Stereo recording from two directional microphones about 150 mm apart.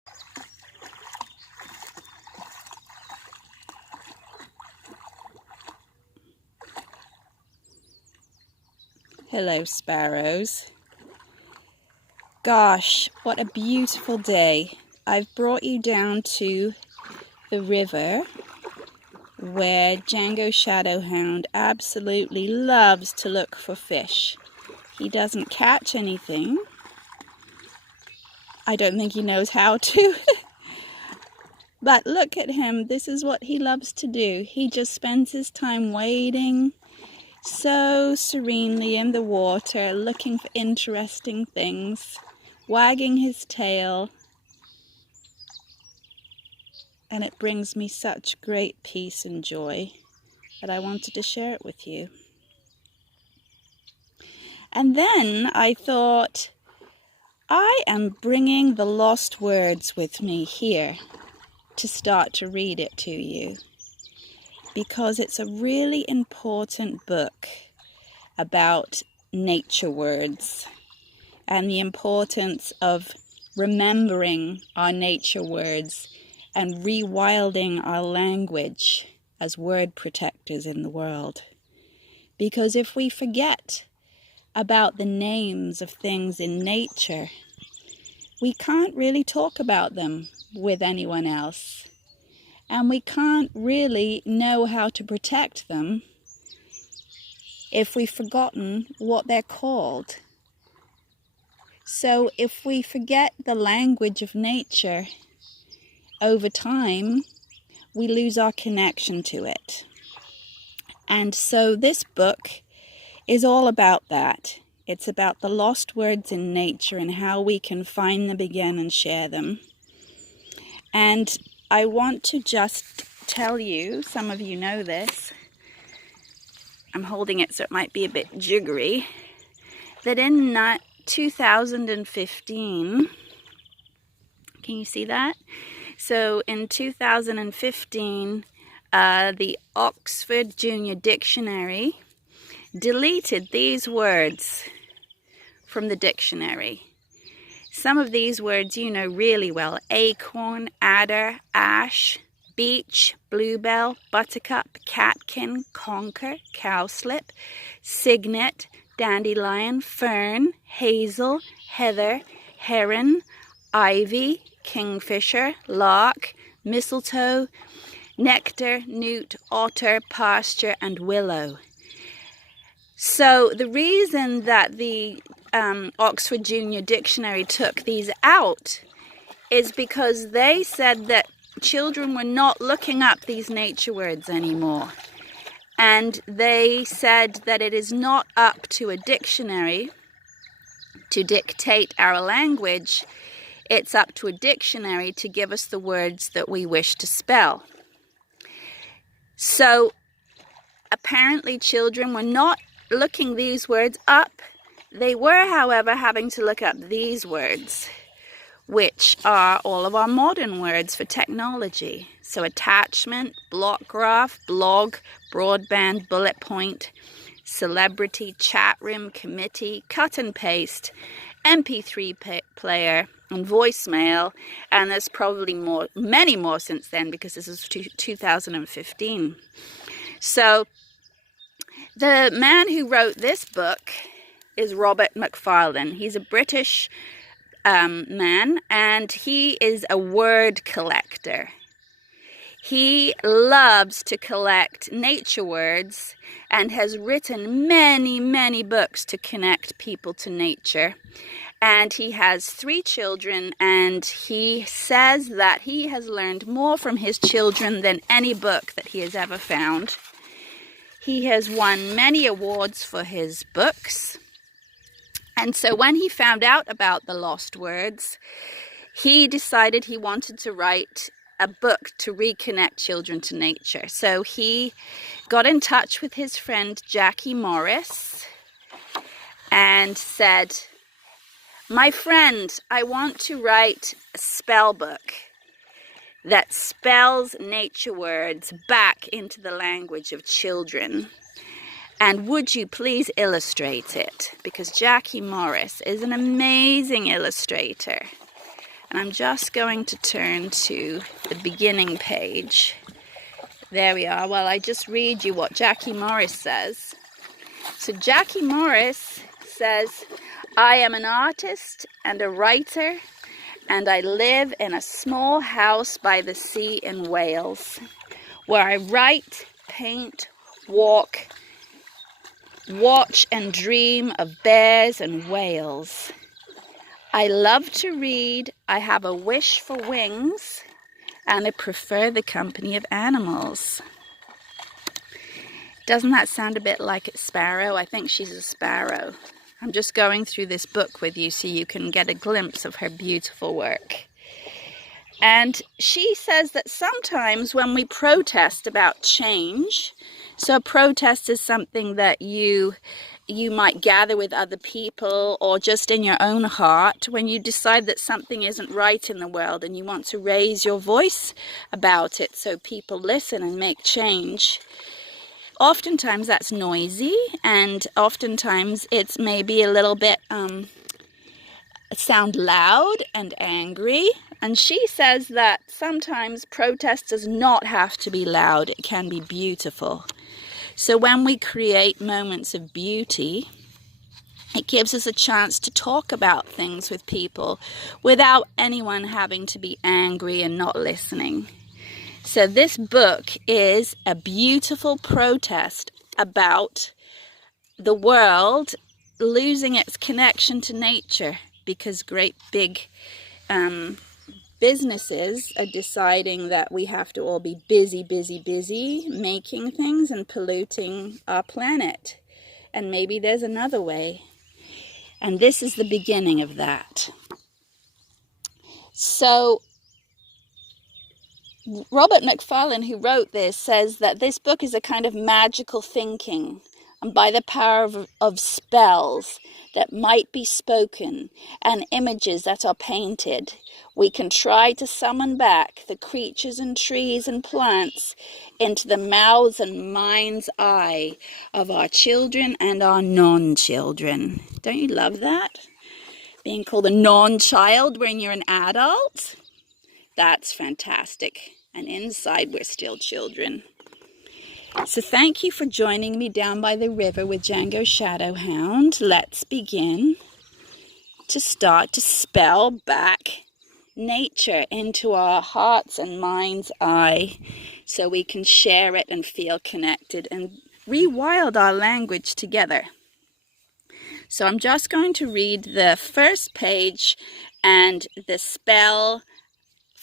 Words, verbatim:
Hello, sparrows. Gosh, what a beautiful day. I've brought you down to the river where Django Shadowhound absolutely loves to look for fish. He doesn't catch anything. I don't think he knows how to. But look at him. This is what he loves to do. He just spends his time wading so serenely in the water, looking for interesting things, wagging his tail. And it brings me such great peace and joy that I wanted to share it with you. And then I thought, I am bringing the lost words with me here to start to read it to you, because it's a really important book about nature words and the importance of remembering our nature words and rewilding our language as word protectors in the world. Because if we forget about the names of things in nature, we can't really talk about them with anyone else. And we can't really know how to protect them if we've forgotten what they're called. So if we forget the language of nature, over time, we lose our connection to it. And so this book is all about that. It's about the lost words in nature and how we can find them again and share them. And I want to just tell you, some of you know this, I'm holding it so it might be a bit jiggery, that in two thousand fifteen, can you see that? So in two thousand fifteen, uh, the Oxford Junior Dictionary deleted these words from the dictionary. Some of these words you know really well: acorn, adder, ash, beech, bluebell, buttercup, catkin, conker, cowslip, cygnet, dandelion, fern, hazel, heather, heron, ivy, kingfisher, lark, mistletoe, nectar, newt, otter, pasture, and willow. So the reason that the um, Oxford Junior Dictionary took these out is because they said that children were not looking up these nature words anymore. And they said that it is not up to a dictionary to dictate our language. It's up to a dictionary to give us the words that we wish to spell. So apparently children were not looking these words up. They were, however, having to look up these words, which are all of our modern words for technology. So attachment, block graph, blog, broadband, bullet point, celebrity, chat room, committee, cut and paste, M P three player, and voicemail. And there's probably more, many more since then, because this is two thousand fifteen. So the man who wrote this book is Robert Macfarlane. He's a British um, man, and he is a word collector. He loves to collect nature words and has written many, many books to connect people to nature. And he has three children, and he says that he has learned more from his children than any book that he has ever found. He has won many awards for his books. And so when he found out about the lost words, he decided he wanted to write a book to reconnect children to nature. So he got in touch with his friend Jackie Morris and said, "My friend, I want to write a spell book that spells nature words back into the language of children. And would you please illustrate it?" Because Jackie Morris is an amazing illustrator. And I'm just going to turn to the beginning page. There we are. Well, I just read you what Jackie Morris says. So Jackie Morris says, "I am an artist and a writer, and I live in a small house by the sea in Wales, where I write, paint, walk, watch and dream of bears and whales. I love to read, I have a wish for wings, and I prefer the company of animals." Doesn't that sound a bit like a sparrow? I think she's a sparrow. I'm just going through this book with you so you can get a glimpse of her beautiful work. And she says that sometimes when we protest about change, so a protest is something that you you might gather with other people or just in your own heart, when you decide that something isn't right in the world and you want to raise your voice about it so people listen and make change. Oftentimes that's noisy, and oftentimes it's maybe a little bit um, sound loud and angry. And she says that sometimes protest does not have to be loud, it can be beautiful. So when we create moments of beauty, it gives us a chance to talk about things with people without anyone having to be angry and not listening. So this book is a beautiful protest about the world losing its connection to nature because great big um, businesses are deciding that we have to all be busy, busy, busy making things and polluting our planet. And maybe there's another way. And this is the beginning of that. So Robert Macfarlane, who wrote this, says that this book is a kind of magical thinking, and by the power of, of spells that might be spoken and images that are painted, we can try to summon back the creatures and trees and plants into the mouths and mind's eye of our children and our non-children. Don't you love that? Being called a non-child when you're an adult? That's fantastic. And inside we're still children. So thank you for joining me down by the river with Django Shadowhound. Let's begin to start to spell back nature into our hearts and mind's eye so we can share it and feel connected and rewild our language together. So I'm just going to read the first page and the spell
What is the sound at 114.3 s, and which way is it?
Speech, 45° left (ahead or behind).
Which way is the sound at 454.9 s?
40° left (ahead or behind).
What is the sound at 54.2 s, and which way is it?
Speech, 40° left (ahead or behind).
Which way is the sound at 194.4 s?
20° left (ahead or behind).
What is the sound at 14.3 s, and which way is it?
Speech, 40° left (ahead or behind).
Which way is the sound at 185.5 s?
20° left (ahead or behind).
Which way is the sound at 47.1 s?
40° left (ahead or behind).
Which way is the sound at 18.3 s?
5° left (ahead or behind).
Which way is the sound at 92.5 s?
45° left (ahead or behind).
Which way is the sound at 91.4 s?
55° left (ahead or behind).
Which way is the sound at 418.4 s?
35° left (ahead or behind).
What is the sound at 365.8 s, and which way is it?
Speech, 35° left (ahead or behind).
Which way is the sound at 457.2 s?
55° left (ahead or behind).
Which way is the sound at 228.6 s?
20° left (ahead or behind).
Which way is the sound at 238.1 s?
15° left (ahead or behind).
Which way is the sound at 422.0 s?
35° left (ahead or behind).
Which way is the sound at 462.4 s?
45° left (ahead or behind).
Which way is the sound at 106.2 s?
55° left (ahead or behind).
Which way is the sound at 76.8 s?
50° left (ahead or behind).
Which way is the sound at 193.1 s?
20° left (ahead or behind).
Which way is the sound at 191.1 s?
25° left (ahead or behind).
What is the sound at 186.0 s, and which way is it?
Speech, 20° left (ahead or behind).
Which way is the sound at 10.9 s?
15° left (ahead or behind).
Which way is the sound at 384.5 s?
35° left (ahead or behind).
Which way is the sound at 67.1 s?
45° left (ahead or behind).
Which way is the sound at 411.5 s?
30° left (ahead or behind).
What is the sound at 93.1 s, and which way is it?
Speech, 50° left (ahead or behind).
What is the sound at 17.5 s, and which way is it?
Speech, 40° left (ahead or behind).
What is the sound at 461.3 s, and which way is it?
Speech, 55° left (ahead or behind).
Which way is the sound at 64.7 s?
45° left (ahead or behind).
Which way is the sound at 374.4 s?
30° left (ahead or behind).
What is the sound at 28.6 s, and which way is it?
Speech, 40° left (ahead or behind).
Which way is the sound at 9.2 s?
35° left (ahead or behind).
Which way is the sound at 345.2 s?
20° left (ahead or behind).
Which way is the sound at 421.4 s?
20° left (ahead or behind).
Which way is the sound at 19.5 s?
40° left (ahead or behind).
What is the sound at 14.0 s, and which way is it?
Speech, 15° left (ahead or behind).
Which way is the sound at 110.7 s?
45° left (ahead or behind).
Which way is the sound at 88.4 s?
50° left (ahead or behind).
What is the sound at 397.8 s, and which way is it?
A woman's voice, 40° left (ahead or behind).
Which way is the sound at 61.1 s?
15° left (ahead or behind).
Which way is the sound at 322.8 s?
15° left (ahead or behind).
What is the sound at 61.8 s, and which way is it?
Speech, 50° left (ahead or behind).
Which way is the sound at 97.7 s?
55° left (ahead or behind).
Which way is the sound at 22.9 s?
40° left (ahead or behind).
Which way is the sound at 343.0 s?
25° left (ahead or behind).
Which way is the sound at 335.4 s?
20° left (ahead or behind).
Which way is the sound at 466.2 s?
30° left (ahead or behind).